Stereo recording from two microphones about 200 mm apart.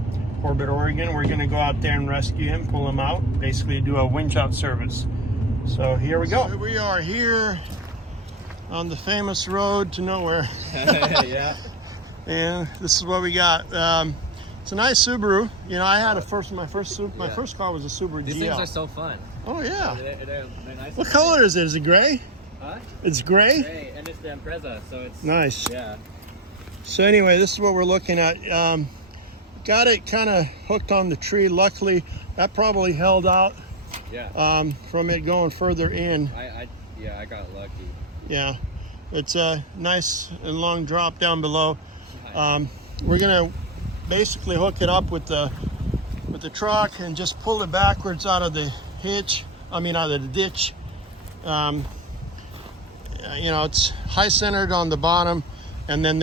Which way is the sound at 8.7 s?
30° right (ahead or behind).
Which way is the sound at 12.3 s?
15° right (ahead or behind).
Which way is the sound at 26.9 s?
60° right (ahead or behind).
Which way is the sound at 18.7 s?
50° right (ahead or behind).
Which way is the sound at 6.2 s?
25° right (ahead or behind).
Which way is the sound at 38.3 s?
45° right (ahead or behind).